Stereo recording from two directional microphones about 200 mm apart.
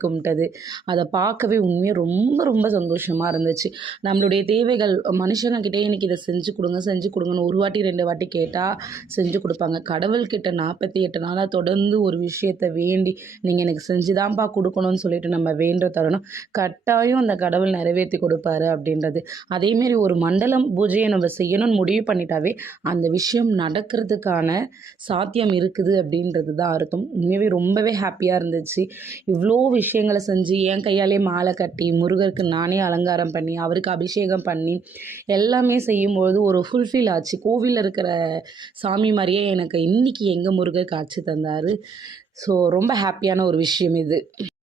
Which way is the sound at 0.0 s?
10° right (ahead or behind).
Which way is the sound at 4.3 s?
25° right (ahead or behind).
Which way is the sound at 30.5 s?
30° right (ahead or behind).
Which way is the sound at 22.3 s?
10° right (ahead or behind).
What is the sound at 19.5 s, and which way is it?
Speech, 20° right (ahead or behind).